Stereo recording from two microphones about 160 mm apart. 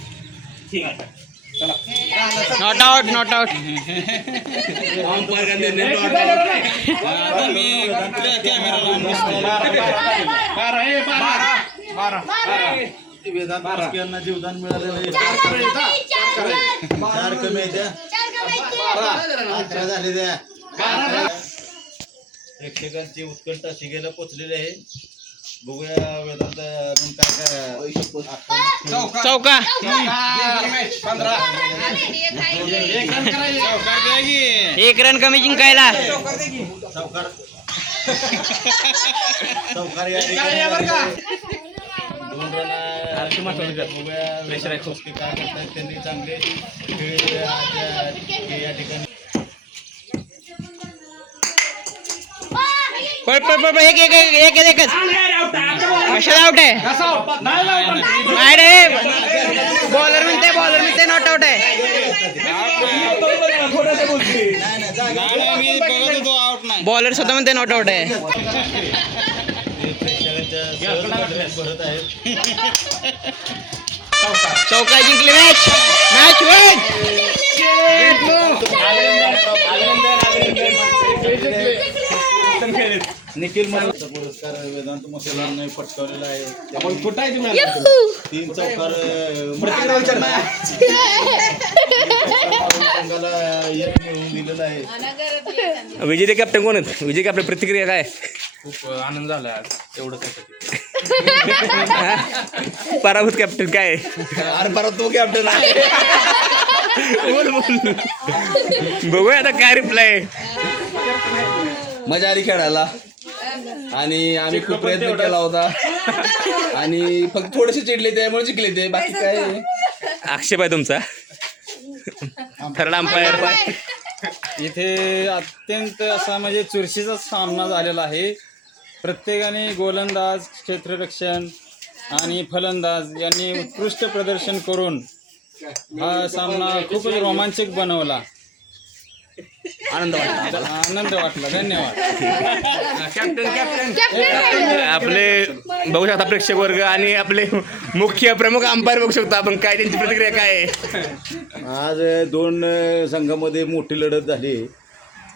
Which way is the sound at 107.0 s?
60° right (ahead or behind).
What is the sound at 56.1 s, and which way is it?
A man's voice, 15° left (ahead or behind).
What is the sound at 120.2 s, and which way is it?
Speech, centre (ahead or behind).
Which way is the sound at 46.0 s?
60° left (ahead or behind).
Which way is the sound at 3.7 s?
90° left.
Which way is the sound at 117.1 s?
25° left (ahead or behind).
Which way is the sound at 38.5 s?
70° left (ahead or behind).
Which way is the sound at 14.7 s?
5° left (ahead or behind).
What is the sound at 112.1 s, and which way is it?
Speech, 30° left (ahead or behind).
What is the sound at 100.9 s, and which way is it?
Laughter, 10° right (ahead or behind).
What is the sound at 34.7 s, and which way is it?
Speech, 20° left (ahead or behind).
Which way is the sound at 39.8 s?
20° right (ahead or behind).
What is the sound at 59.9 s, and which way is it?
A man's voice, 20° left (ahead or behind).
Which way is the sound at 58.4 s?
5° left (ahead or behind).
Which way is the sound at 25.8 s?
65° left (ahead or behind).